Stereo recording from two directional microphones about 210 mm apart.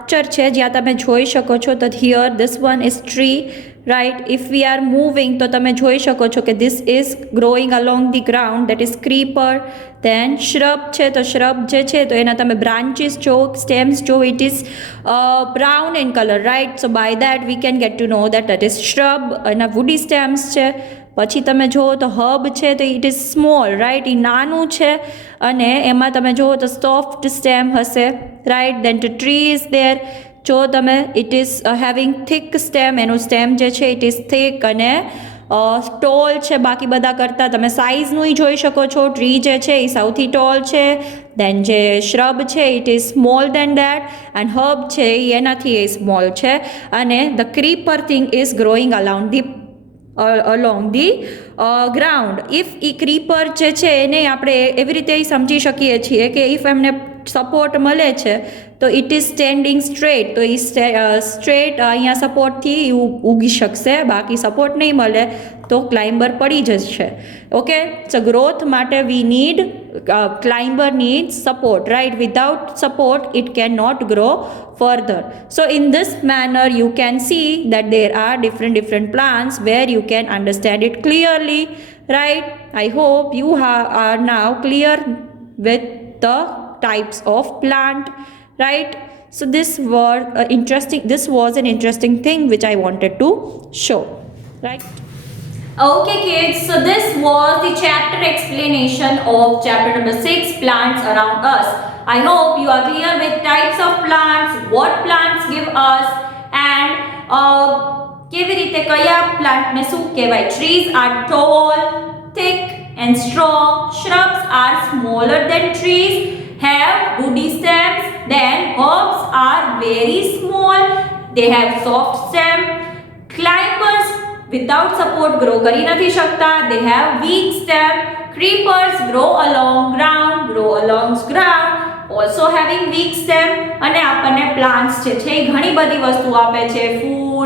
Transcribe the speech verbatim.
Structure છે જ્યાં તમે જોઈ શકો છો તો here this one is tree, right. If we are moving તો તમે જોઈ શકો છો કે this is growing along the ground, that is ક્રીપર. દેન શ્રબ છે તો શ્રબ જે છે તો એના તમે બ્રાન્ચીસ જો, સ્ટેમ્સ જો, it is brown in colour, right. So bye that we can get two no that that is શ્રબ. એના વુડી સ્ટેમ્સ છે. પછી તમે જુઓ તો હબ છે તો ઇટ ઇઝ સ્મોલ, રાઈટ. એ નાનું છે અને એમાં તમે જુઓ તો સોફ્ટ સ્ટેમ હશે, right. Then two tree is there. જો તમે it is having thick stem, એનું સ્ટેમ જે છે ઇટ ઇઝ થિક અને ટોલ છે બાકી બધા કરતાં. તમે સાઇઝનું જોઈ શકો છો. ટ્રી જે છે એ સૌથી ટોલ છે. દેન જે શ્રબ છે it is small then that, and hub છે એ એનાથી એ સ્મોલ છે. અને the ક્રીપર thing is growing અલાઉન્ડ the along the ground. If એ ક્રીપર જે છે એને આપણે એવી રીતે સમજી શકીએ છીએ કે ઇફ એમને સપોર્ટ મળે છે તો ઇટ ઇઝ સ્ટેન્ડિંગ સ્ટ્રેટ, તો એ સ્ટ્રેટ અહીંયા સપોર્ટથી ઉગી શકશે. બાકી સપોર્ટ નહીં મળે તો ક્લાઇમ્બર પડી જશે. ઓકે, સો ગ્રોથ માટે we need ક્લાઇમ્બર need support, right. Without support it can not grow further. So in this manner you can see that there are different different plants where you can understand it clearly, right. I hope you have, are now clear with the types of plant, right. So this was uh, interesting this was an interesting thing which I wanted to show, right. Okay kids, so this was the chapter explanation of chapter number six, plants around us. I hope you are clear with types of plants, what plants give us, and uh, કેવી રીતે કયા પ્લાન્ટને શું કહેવાય. Trees are tall, thick and strong. Shrubs are smaller than trees, have woody stems. Then herbs are very small, they have soft stem. Climbers without support grow કરી નથી શકતા, they have weak stem. Creepers grow along ground, grow along ground, also having weak stem. અને આપણને plants છે એ ઘણી બધી વસ્તુ આપે છે, ફૂડ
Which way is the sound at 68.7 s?
35° right (ahead or behind).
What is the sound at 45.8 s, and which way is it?
A woman's voice, 40° right (ahead or behind).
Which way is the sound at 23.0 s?
35° right (ahead or behind).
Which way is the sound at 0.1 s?
40° right (ahead or behind).